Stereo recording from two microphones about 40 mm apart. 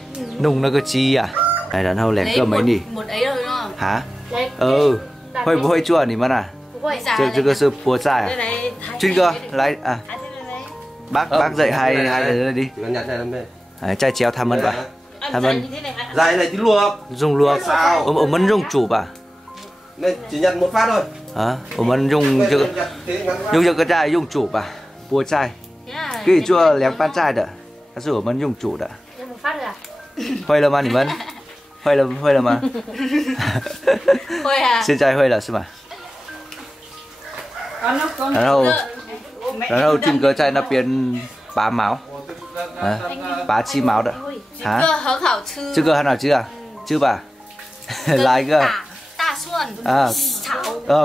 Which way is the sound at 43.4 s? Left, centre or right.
Centre.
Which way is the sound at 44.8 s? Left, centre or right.
Left.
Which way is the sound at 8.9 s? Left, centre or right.
Centre.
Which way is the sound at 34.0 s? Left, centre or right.
Centre.